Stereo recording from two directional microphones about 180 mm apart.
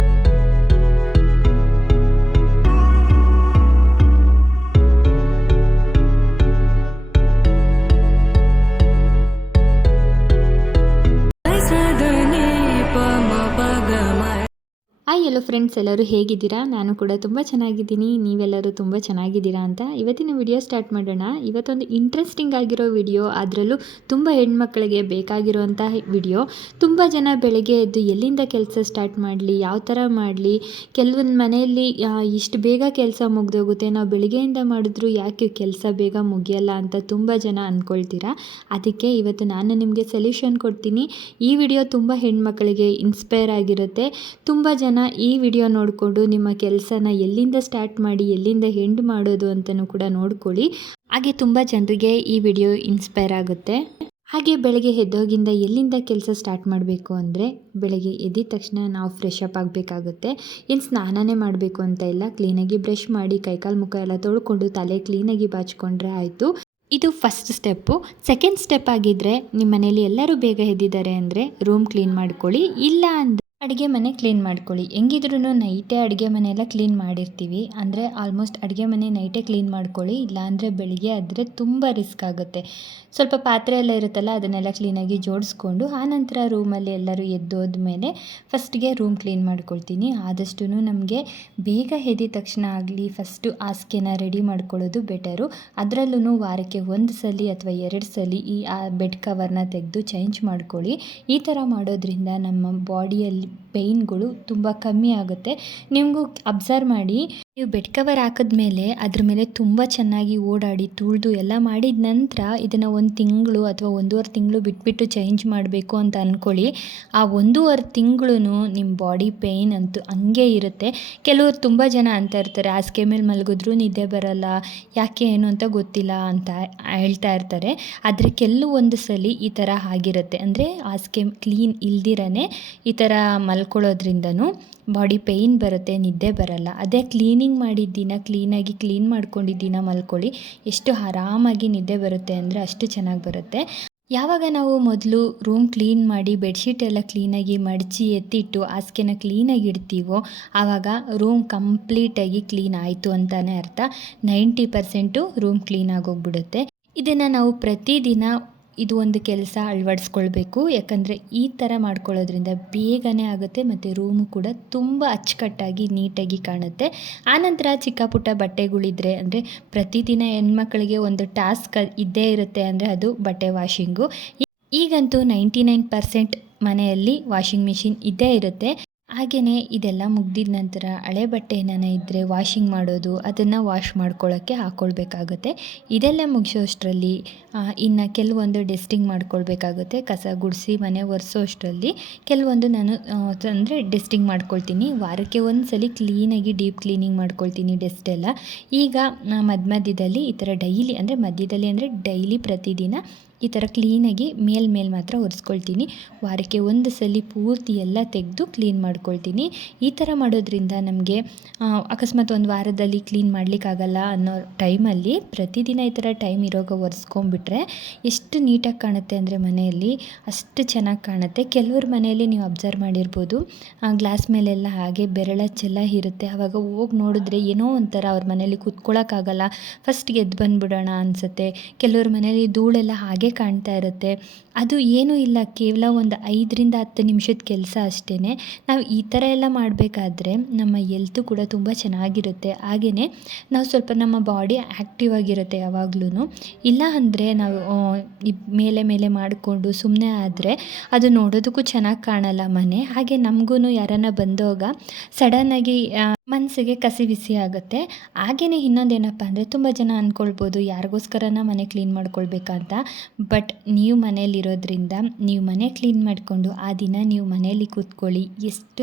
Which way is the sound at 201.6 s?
40° right (ahead or behind).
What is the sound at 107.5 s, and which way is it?
Speech, 40° right (ahead or behind).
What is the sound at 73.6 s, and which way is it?
A woman's voice, 25° right (ahead or behind).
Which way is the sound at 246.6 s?
45° right (ahead or behind).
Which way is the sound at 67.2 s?
40° right (ahead or behind).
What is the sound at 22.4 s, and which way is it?
A woman's voice, 30° right (ahead or behind).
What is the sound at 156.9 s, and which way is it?
A woman's voice, 40° right (ahead or behind).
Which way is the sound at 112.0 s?
40° right (ahead or behind).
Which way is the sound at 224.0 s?
40° right (ahead or behind).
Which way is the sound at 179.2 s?
40° right (ahead or behind).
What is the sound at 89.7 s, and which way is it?
Speech, 20° right (ahead or behind).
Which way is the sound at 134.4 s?
40° right (ahead or behind).